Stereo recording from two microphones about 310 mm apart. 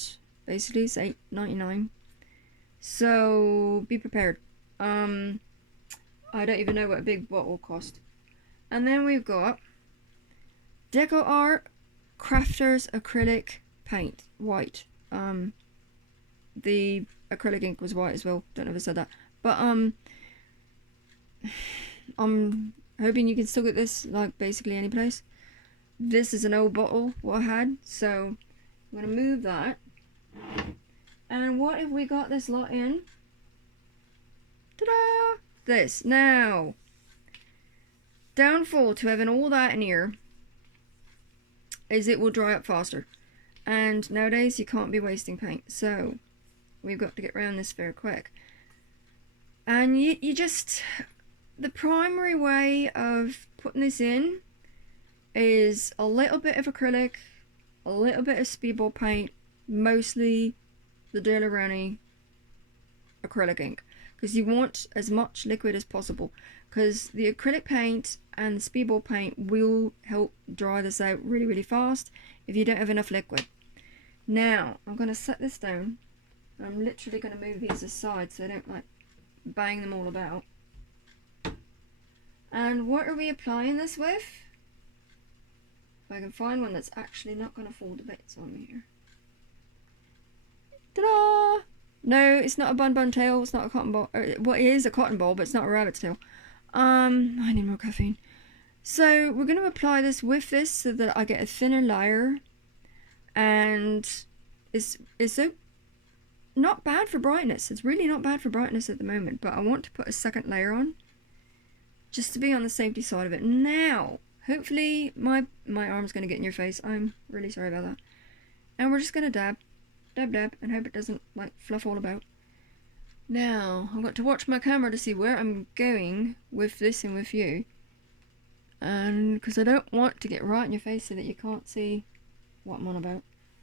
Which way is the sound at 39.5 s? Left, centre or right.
Right.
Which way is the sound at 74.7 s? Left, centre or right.
Right.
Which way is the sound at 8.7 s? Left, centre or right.
Right.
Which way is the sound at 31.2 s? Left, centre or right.
Right.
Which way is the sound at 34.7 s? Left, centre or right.
Right.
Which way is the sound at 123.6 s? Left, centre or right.
Right.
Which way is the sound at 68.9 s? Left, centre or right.
Right.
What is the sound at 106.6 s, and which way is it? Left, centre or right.
Speech, right.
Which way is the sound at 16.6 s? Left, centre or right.
Right.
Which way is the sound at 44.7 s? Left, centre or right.
Right.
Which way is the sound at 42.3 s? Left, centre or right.
Right.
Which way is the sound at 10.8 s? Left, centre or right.
Centre.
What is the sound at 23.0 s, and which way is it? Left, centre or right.
Speech, centre.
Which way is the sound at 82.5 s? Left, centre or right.
Right.